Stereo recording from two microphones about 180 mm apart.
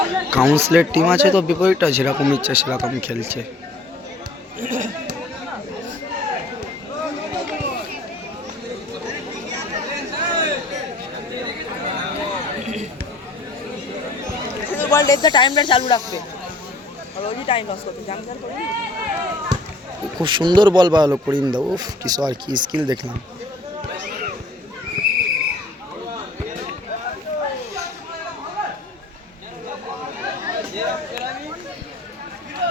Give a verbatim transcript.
কাউন্সিলের টিম আছে তো বিপরীতটা যেরকম ইচ্ছা সেরকম খেলছে। খুব সুন্দর বল পাওয়ালো করিম দা। উফ কিছু আর কি স্কিল দেখলাম।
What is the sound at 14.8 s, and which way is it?
Speech, 15° left (ahead or behind).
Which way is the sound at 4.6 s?
45° right (ahead or behind).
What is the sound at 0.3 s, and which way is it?
Speech, 10° right (ahead or behind).